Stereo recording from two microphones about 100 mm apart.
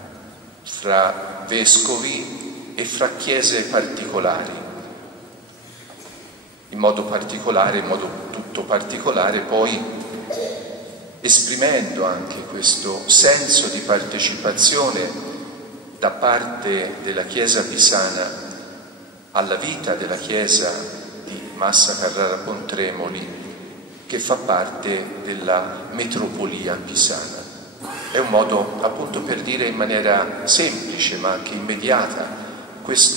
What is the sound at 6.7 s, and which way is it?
A man's voice, 50° right (ahead or behind).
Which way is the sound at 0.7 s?
50° right (ahead or behind).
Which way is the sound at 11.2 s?
50° right (ahead or behind).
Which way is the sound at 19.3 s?
45° right (ahead or behind).